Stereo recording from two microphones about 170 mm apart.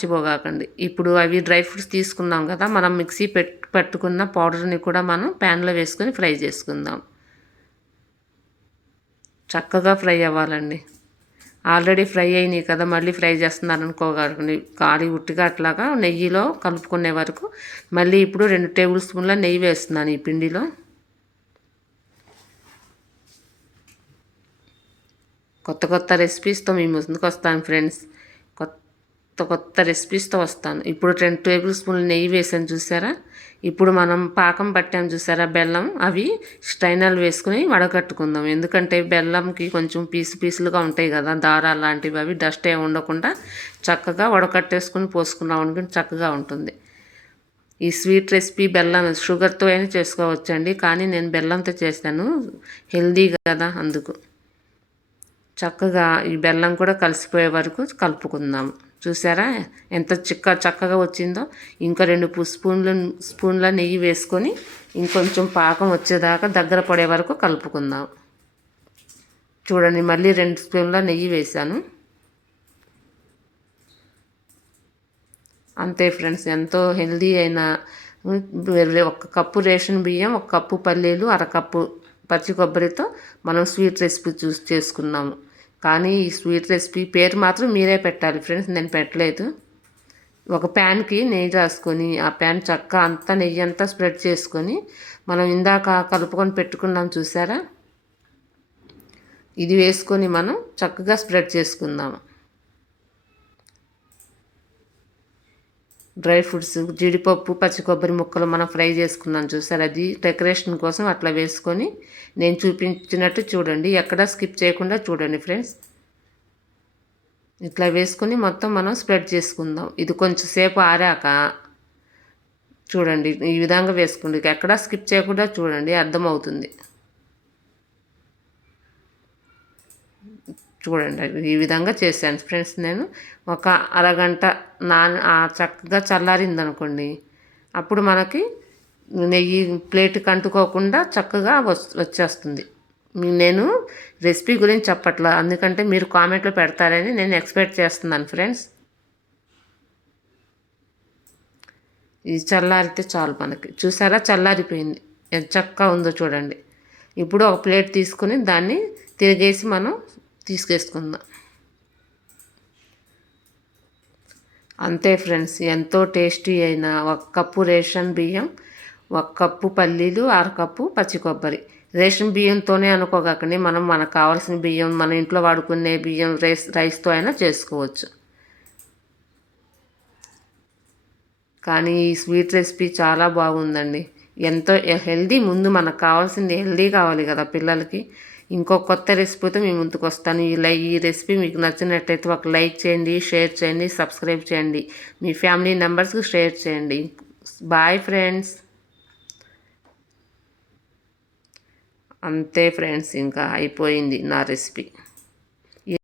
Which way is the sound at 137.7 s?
15° left (ahead or behind).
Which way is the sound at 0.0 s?
5° left (ahead or behind).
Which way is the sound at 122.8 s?
15° left (ahead or behind).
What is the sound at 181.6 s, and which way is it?
A woman's voice, 15° left (ahead or behind).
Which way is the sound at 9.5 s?
5° left (ahead or behind).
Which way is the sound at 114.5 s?
15° left (ahead or behind).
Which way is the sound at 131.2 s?
15° left (ahead or behind).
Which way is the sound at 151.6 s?
15° left (ahead or behind).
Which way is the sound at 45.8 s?
Centre (ahead or behind).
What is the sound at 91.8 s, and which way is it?
Speech, 15° left (ahead or behind).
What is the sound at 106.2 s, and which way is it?
Speech, 15° left (ahead or behind).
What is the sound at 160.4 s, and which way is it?
A woman's voice, 20° left (ahead or behind).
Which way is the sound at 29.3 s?
5° left (ahead or behind).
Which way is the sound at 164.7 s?
20° left (ahead or behind).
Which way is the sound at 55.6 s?
5° left (ahead or behind).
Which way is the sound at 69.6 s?
15° left (ahead or behind).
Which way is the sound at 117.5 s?
15° left (ahead or behind).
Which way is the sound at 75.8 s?
15° left (ahead or behind).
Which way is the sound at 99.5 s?
15° left (ahead or behind).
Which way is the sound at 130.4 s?
15° left (ahead or behind).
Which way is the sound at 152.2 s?
15° left (ahead or behind).